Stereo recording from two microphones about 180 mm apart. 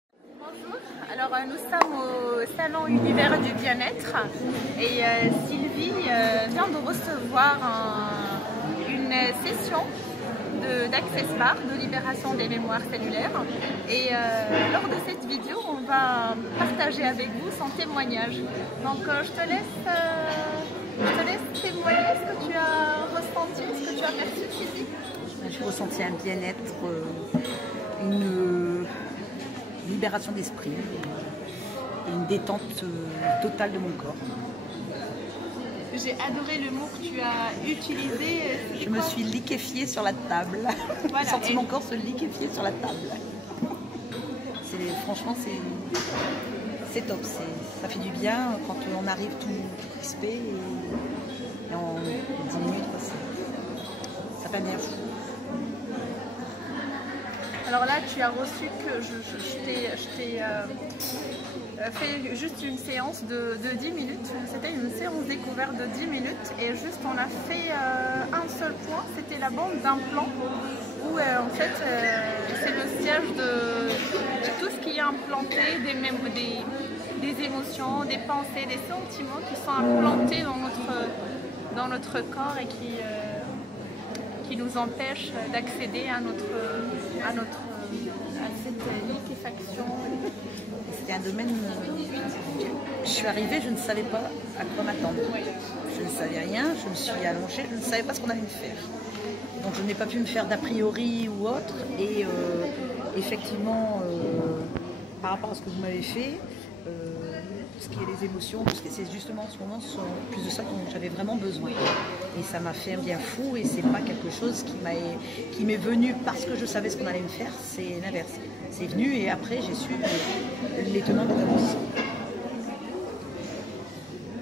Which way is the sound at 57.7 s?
20° right (ahead or behind).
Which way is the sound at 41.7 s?
10° left (ahead or behind).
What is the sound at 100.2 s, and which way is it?
A woman's voice, 5° right (ahead or behind).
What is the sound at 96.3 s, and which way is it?
A woman's voice, centre (ahead or behind).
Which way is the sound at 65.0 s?
15° right (ahead or behind).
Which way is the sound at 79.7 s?
Centre (ahead or behind).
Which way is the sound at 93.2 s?
Centre (ahead or behind).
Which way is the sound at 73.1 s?
5° right (ahead or behind).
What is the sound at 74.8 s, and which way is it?
A woman's voice, 5° left (ahead or behind).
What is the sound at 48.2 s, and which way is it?
Speech, 5° left (ahead or behind).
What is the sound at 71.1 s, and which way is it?
A woman's voice, 20° right (ahead or behind).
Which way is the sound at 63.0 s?
15° right (ahead or behind).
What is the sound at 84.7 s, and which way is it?
A woman's voice, centre (ahead or behind).